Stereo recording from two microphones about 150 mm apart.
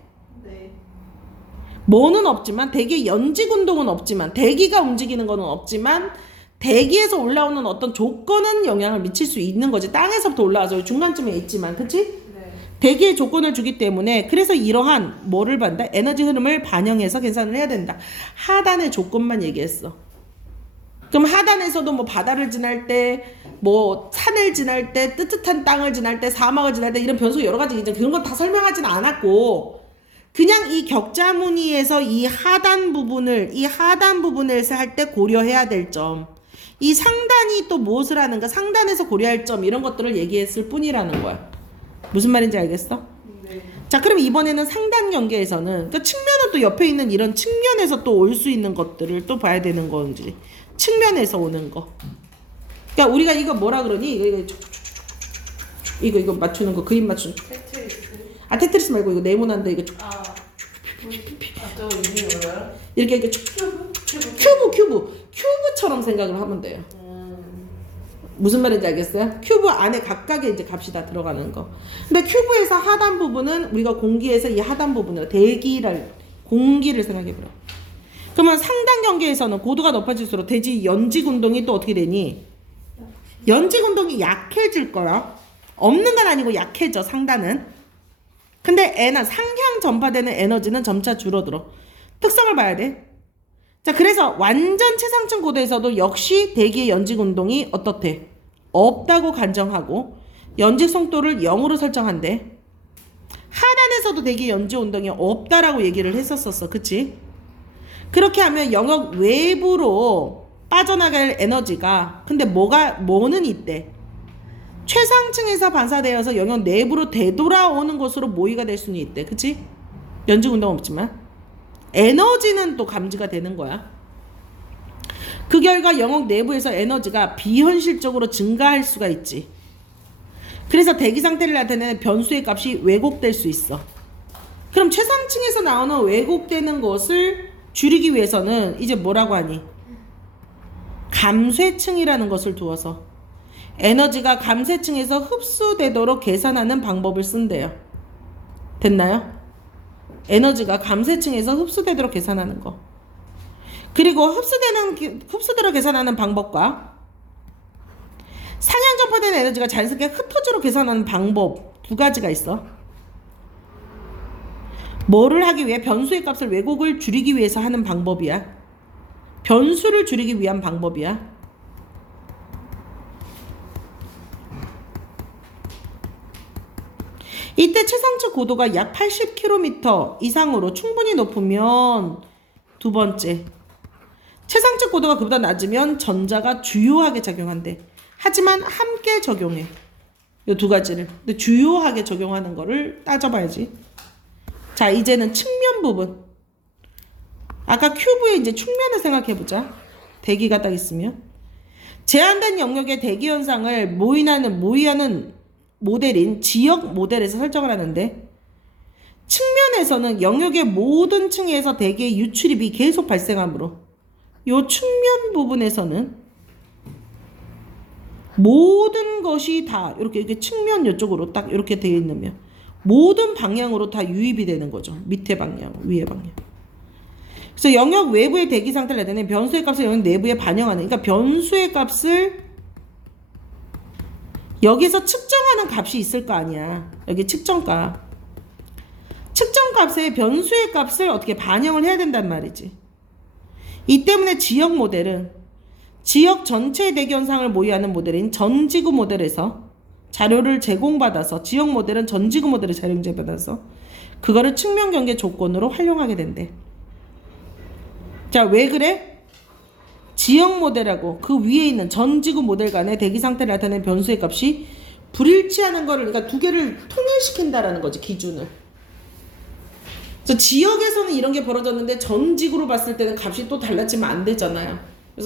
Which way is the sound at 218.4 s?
45° right (ahead or behind).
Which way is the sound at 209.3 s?
45° right (ahead or behind).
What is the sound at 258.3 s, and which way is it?
A woman's voice, 45° right (ahead or behind).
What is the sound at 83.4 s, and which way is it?
A woman's voice, 60° right (ahead or behind).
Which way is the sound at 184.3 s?
45° right (ahead or behind).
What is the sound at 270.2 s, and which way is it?
A woman's voice, 50° right (ahead or behind).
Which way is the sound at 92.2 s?
45° right (ahead or behind).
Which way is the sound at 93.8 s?
50° right (ahead or behind).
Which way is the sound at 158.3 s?
45° right (ahead or behind).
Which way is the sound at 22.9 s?
45° right (ahead or behind).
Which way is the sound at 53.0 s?
45° right (ahead or behind).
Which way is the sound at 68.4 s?
45° right (ahead or behind).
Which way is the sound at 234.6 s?
45° right (ahead or behind).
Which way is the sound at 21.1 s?
45° right (ahead or behind).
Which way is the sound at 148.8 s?
45° right (ahead or behind).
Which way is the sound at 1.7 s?
40° right (ahead or behind).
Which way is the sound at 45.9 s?
45° right (ahead or behind).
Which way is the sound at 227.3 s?
45° right (ahead or behind).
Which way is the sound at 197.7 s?
50° right (ahead or behind).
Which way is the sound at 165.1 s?
45° right (ahead or behind).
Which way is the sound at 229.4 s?
45° right (ahead or behind).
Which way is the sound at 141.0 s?
50° right (ahead or behind).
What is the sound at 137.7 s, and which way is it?
A woman's voice, 45° right (ahead or behind).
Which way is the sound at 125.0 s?
50° right (ahead or behind).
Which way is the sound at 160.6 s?
45° right (ahead or behind).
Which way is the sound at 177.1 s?
45° right (ahead or behind).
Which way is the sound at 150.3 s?
45° right (ahead or behind).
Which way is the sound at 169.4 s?
40° right (ahead or behind).